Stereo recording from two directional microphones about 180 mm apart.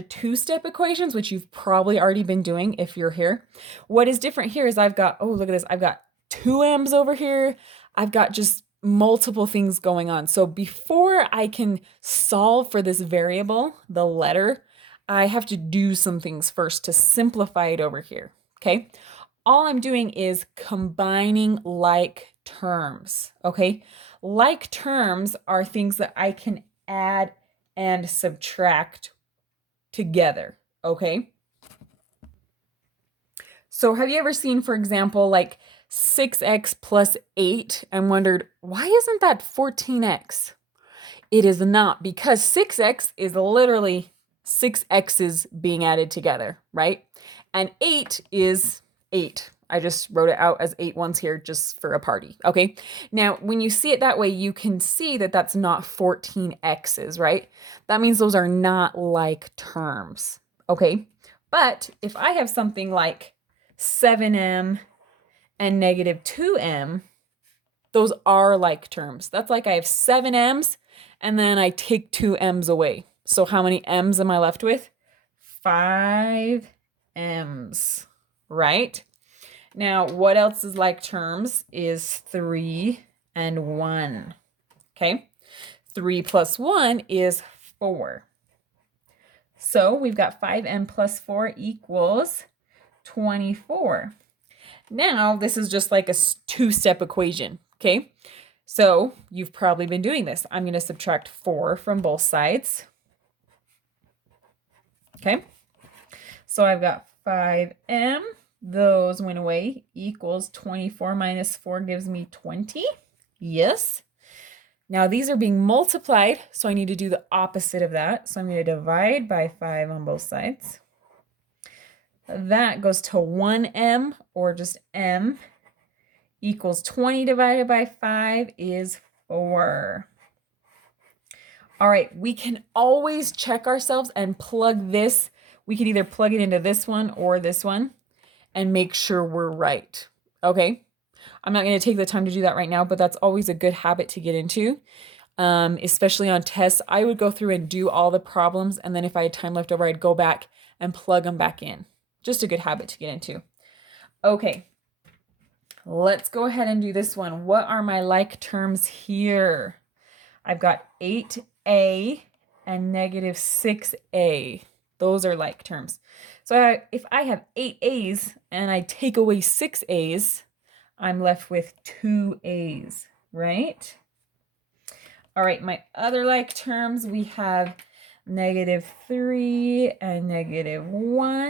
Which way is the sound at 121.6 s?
50° right (ahead or behind).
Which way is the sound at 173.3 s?
55° right (ahead or behind).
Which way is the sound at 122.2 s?
50° right (ahead or behind).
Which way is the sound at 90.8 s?
55° right (ahead or behind).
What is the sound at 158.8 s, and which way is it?
A woman's voice, 40° right (ahead or behind).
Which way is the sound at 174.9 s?
45° right (ahead or behind).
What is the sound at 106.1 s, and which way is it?
Speech, 45° right (ahead or behind).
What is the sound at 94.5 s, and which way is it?
A woman's voice, 30° right (ahead or behind).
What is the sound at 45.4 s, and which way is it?
Speech, 25° right (ahead or behind).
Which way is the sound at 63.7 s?
45° right (ahead or behind).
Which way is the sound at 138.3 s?
25° right (ahead or behind).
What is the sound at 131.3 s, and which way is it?
Speech, 50° right (ahead or behind).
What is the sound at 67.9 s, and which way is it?
A woman's voice, 25° right (ahead or behind).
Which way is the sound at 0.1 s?
35° right (ahead or behind).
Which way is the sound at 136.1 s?
40° right (ahead or behind).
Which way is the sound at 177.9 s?
35° right (ahead or behind).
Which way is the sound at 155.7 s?
30° right (ahead or behind).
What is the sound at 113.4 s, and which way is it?
Speech, 40° right (ahead or behind).